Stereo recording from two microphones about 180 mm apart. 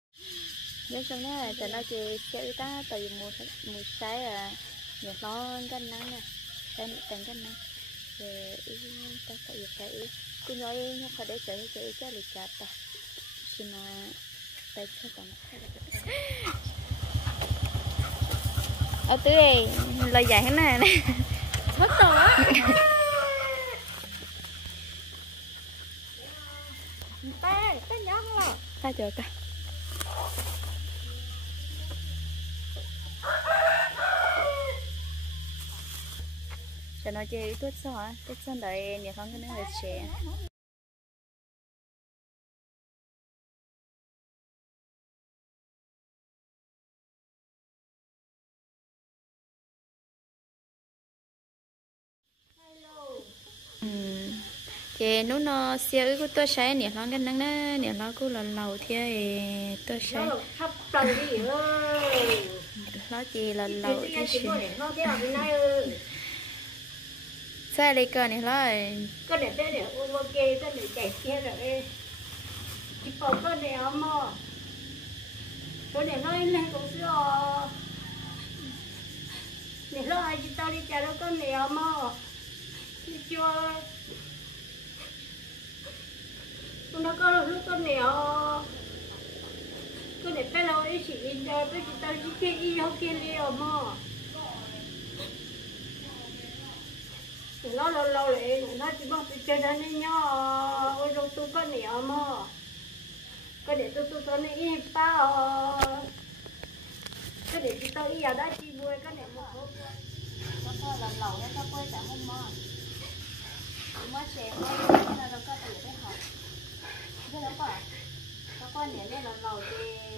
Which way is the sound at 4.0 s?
10° left (ahead or behind).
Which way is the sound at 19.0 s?
35° left (ahead or behind).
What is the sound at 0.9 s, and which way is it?
Speech, 15° left (ahead or behind).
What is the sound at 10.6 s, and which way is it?
Speech, 15° left (ahead or behind).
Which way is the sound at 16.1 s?
5° left (ahead or behind).